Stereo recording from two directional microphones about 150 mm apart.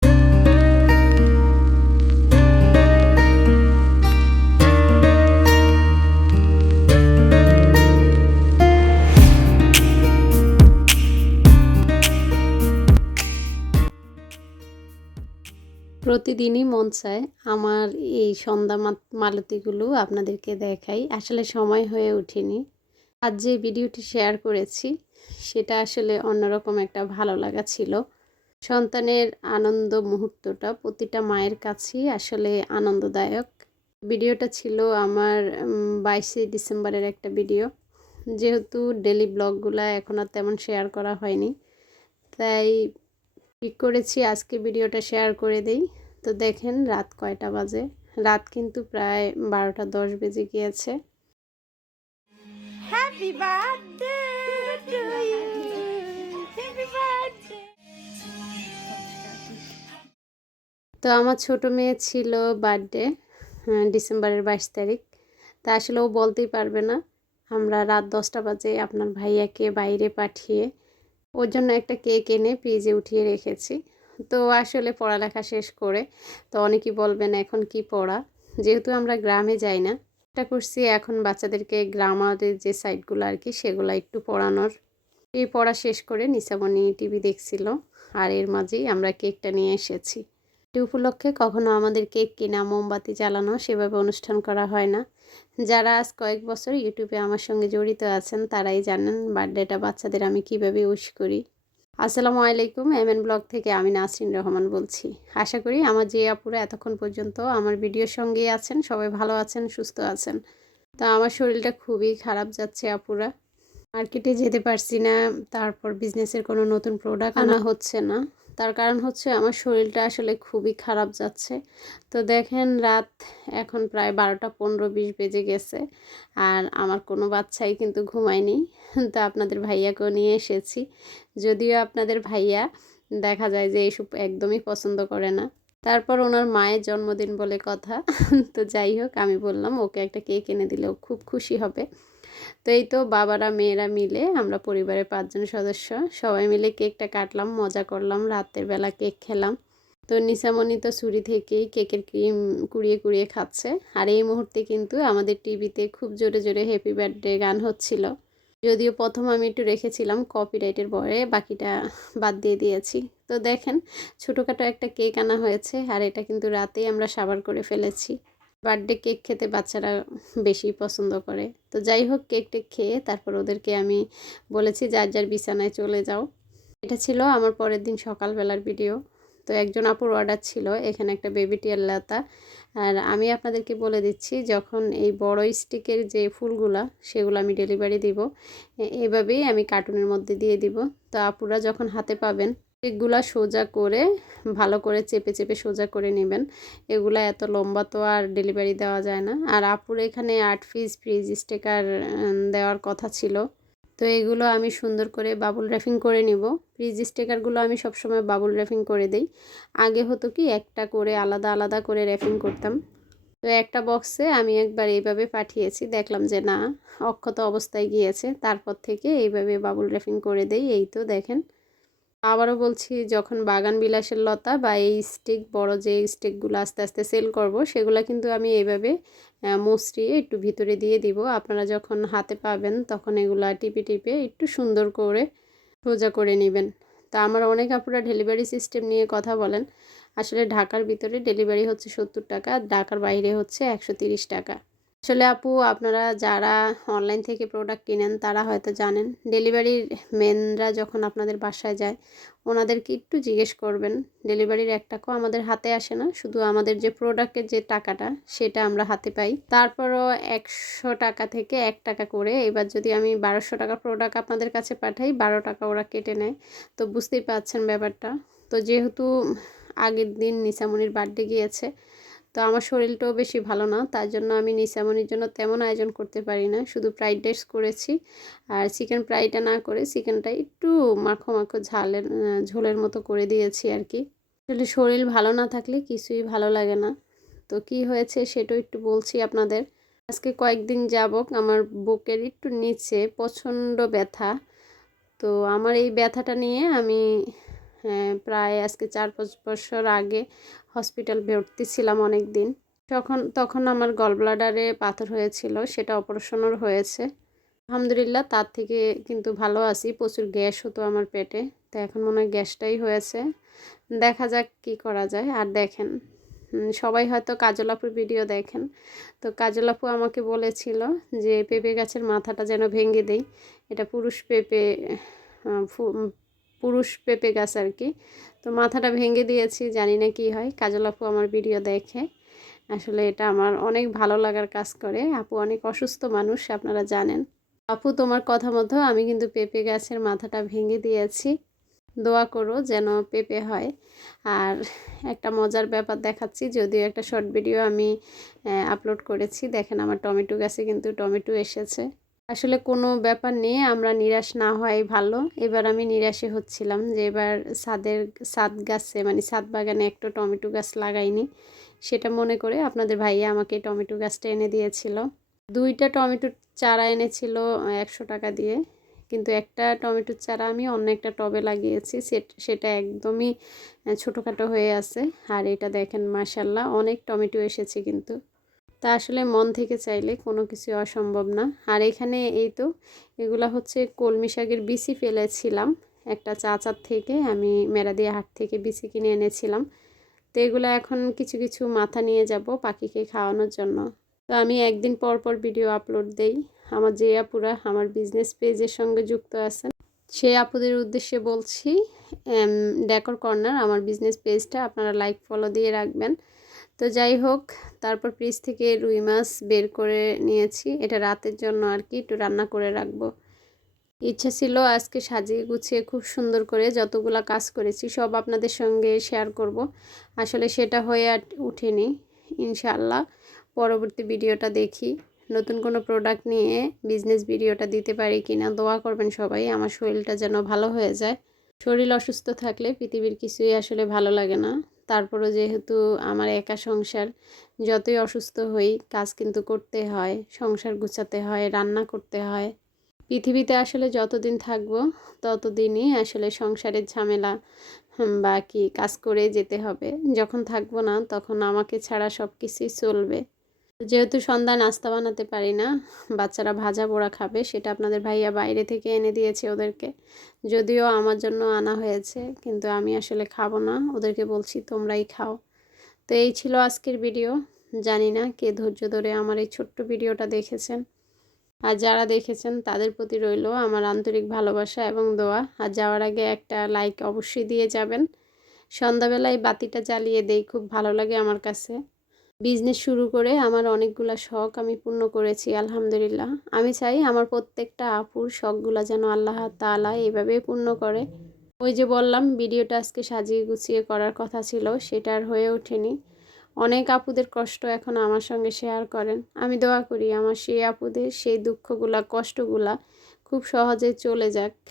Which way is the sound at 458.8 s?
25° left (ahead or behind).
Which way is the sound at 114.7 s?
25° left (ahead or behind).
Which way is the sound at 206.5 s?
25° left (ahead or behind).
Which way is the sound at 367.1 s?
25° left (ahead or behind).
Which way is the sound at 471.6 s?
35° left (ahead or behind).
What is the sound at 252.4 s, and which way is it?
Speech, 25° left (ahead or behind).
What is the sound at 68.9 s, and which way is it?
Speech, 30° left (ahead or behind).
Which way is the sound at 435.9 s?
30° left (ahead or behind).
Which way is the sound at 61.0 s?
25° left (ahead or behind).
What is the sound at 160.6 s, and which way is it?
A woman's voice, 30° left (ahead or behind).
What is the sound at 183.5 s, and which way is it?
A woman's voice, 25° left (ahead or behind).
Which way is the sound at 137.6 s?
25° left (ahead or behind).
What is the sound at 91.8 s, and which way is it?
A woman's voice, 25° left (ahead or behind).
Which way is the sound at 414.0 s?
30° left (ahead or behind).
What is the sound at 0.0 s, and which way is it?
Music, centre (ahead or behind).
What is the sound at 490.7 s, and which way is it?
A woman's voice, 35° left (ahead or behind).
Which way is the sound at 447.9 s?
20° left (ahead or behind).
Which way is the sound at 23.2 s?
35° left (ahead or behind).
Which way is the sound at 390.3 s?
25° left (ahead or behind).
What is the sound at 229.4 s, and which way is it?
Speech, 20° left (ahead or behind).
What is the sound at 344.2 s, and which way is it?
A woman's voice, 25° left (ahead or behind).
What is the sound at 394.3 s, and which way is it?
A woman's voice, 35° left (ahead or behind).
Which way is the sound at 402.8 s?
30° left (ahead or behind).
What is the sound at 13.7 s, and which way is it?
Music, centre (ahead or behind).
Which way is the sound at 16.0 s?
30° left (ahead or behind).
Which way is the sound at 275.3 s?
20° left (ahead or behind).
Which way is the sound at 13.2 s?
10° left (ahead or behind).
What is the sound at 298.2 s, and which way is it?
Speech, 25° left (ahead or behind).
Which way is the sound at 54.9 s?
5° right (ahead or behind).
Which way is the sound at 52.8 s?
10° right (ahead or behind).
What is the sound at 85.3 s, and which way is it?
Speech, 25° left (ahead or behind).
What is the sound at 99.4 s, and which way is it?
A woman's voice, 30° left (ahead or behind).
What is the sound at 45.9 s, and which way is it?
A woman's voice, 25° left (ahead or behind).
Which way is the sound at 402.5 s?
20° left (ahead or behind).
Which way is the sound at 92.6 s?
20° left (ahead or behind).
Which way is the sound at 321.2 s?
25° left (ahead or behind).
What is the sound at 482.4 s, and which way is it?
A woman's voice, 35° left (ahead or behind).